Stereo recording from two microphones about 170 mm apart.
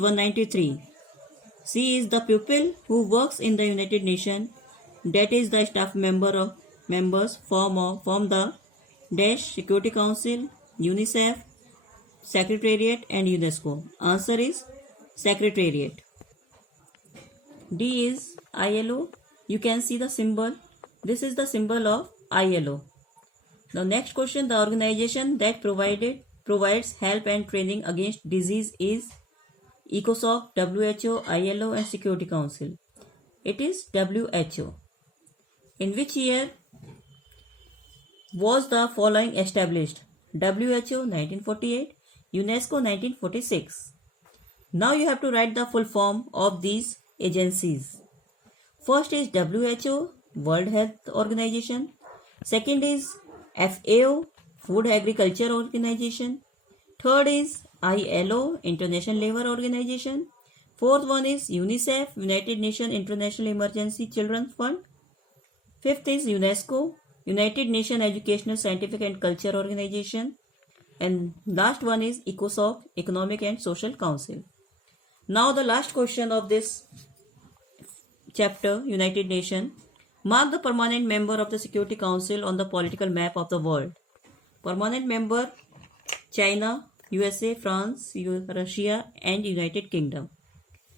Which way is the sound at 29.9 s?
25° left (ahead or behind).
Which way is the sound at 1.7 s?
45° left (ahead or behind).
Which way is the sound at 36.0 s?
30° left (ahead or behind).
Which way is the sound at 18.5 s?
25° left (ahead or behind).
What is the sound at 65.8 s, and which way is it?
Speech, 30° left (ahead or behind).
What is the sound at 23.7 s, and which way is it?
Speech, 25° left (ahead or behind).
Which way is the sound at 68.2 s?
30° left (ahead or behind).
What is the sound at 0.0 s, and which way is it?
Speech, 45° left (ahead or behind).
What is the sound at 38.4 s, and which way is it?
Speech, 25° left (ahead or behind).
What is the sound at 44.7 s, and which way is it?
Speech, 30° left (ahead or behind).